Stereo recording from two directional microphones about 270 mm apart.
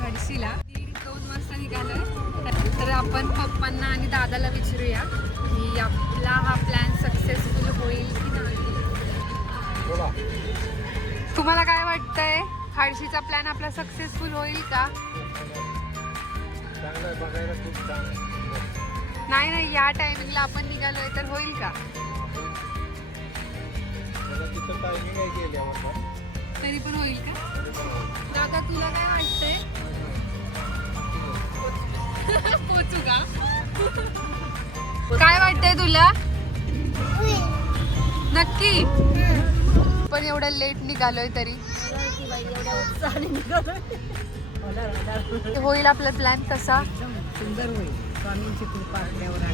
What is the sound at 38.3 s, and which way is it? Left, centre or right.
Speech, centre.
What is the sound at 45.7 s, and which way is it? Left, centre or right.
Speech, left.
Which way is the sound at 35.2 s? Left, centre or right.
Centre.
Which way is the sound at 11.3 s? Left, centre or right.
Centre.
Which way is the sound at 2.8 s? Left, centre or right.
Centre.